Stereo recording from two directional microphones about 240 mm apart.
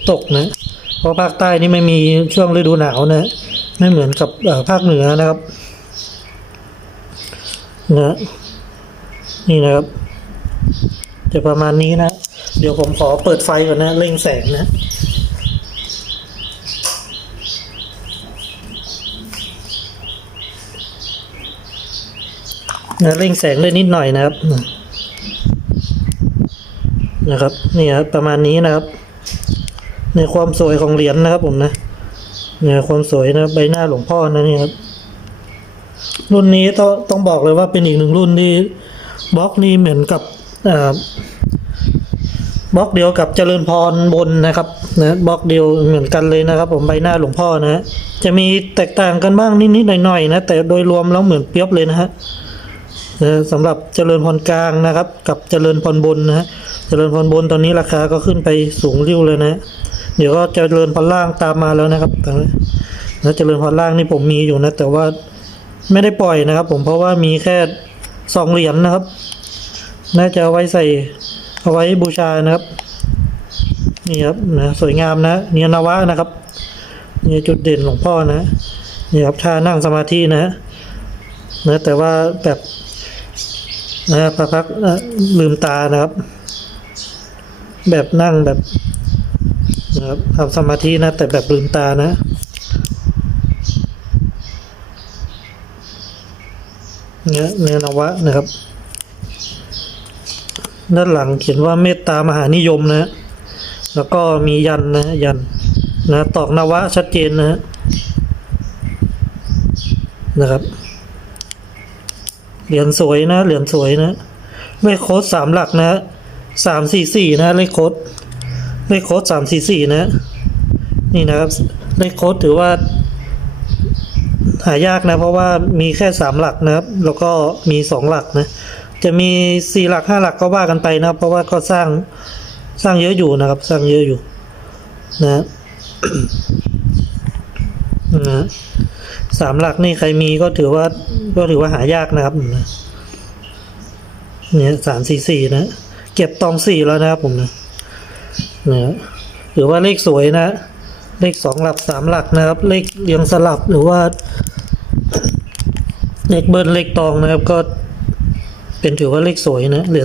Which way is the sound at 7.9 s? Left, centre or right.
Centre.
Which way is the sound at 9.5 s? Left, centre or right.
Centre.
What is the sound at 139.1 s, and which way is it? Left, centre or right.
A man's voice, centre.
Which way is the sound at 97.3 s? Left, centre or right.
Centre.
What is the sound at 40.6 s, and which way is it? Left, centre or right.
A man's voice, centre.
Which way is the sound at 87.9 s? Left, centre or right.
Centre.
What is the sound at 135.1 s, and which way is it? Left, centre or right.
Speech, centre.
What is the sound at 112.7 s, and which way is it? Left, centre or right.
A man's voice, centre.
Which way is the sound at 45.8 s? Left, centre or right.
Centre.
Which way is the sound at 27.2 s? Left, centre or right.
Centre.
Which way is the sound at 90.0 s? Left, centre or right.
Centre.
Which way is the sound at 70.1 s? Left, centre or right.
Centre.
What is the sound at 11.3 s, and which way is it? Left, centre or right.
A man's voice, centre.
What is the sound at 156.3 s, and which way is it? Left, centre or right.
A man's voice, centre.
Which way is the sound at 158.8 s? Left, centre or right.
Centre.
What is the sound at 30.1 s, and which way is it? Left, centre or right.
A man's voice, centre.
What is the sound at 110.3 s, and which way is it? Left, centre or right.
Speech, centre.